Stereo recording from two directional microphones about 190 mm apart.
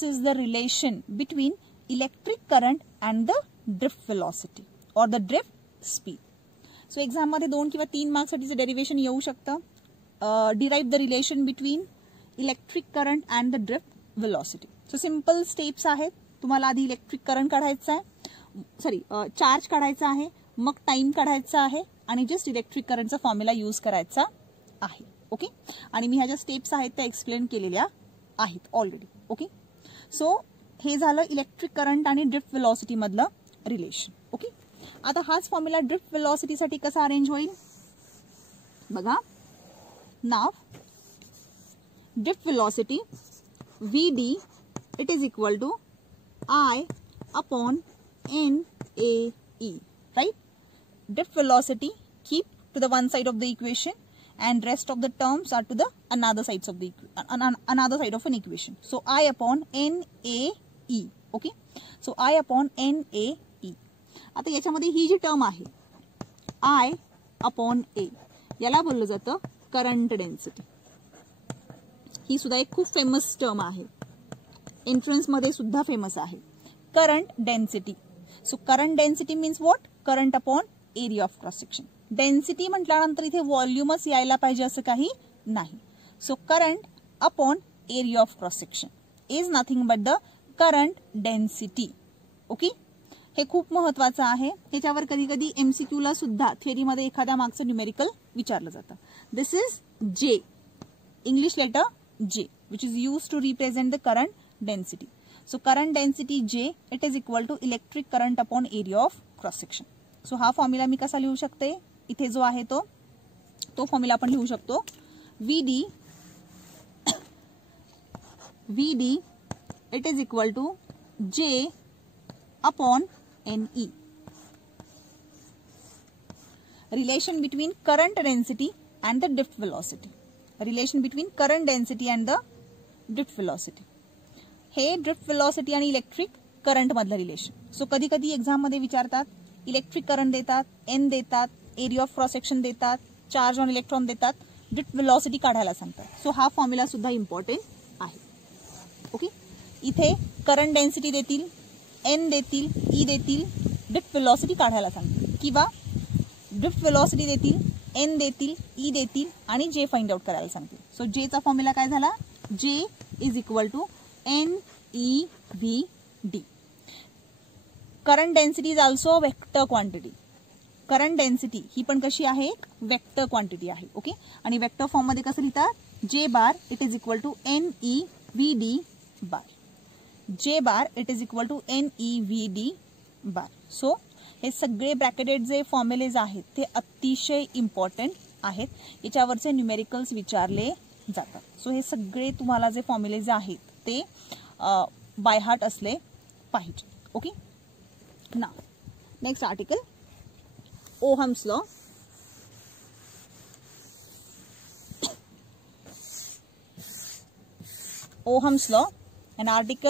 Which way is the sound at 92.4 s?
25° left (ahead or behind).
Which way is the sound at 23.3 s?
30° left (ahead or behind).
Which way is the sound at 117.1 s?
25° left (ahead or behind).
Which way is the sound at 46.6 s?
20° left (ahead or behind).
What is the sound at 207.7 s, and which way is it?
Rub, 25° left (ahead or behind).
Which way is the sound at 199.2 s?
25° left (ahead or behind).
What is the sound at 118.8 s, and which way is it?
A woman's voice, 25° left (ahead or behind).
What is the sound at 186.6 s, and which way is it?
A woman's voice, 30° left (ahead or behind).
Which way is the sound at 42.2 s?
25° left (ahead or behind).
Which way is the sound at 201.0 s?
25° left (ahead or behind).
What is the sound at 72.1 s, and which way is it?
A woman's voice, 25° left (ahead or behind).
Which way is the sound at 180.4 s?
30° left (ahead or behind).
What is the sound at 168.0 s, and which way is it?
A woman's voice, 25° left (ahead or behind).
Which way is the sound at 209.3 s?
30° left (ahead or behind).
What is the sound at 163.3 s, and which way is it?
A child's voice, 25° left (ahead or behind).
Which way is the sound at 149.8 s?
30° left (ahead or behind).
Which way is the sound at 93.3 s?
25° left (ahead or behind).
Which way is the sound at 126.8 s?
25° left (ahead or behind).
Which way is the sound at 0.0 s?
30° left (ahead or behind).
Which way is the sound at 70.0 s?
25° left (ahead or behind).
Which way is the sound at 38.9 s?
25° left (ahead or behind).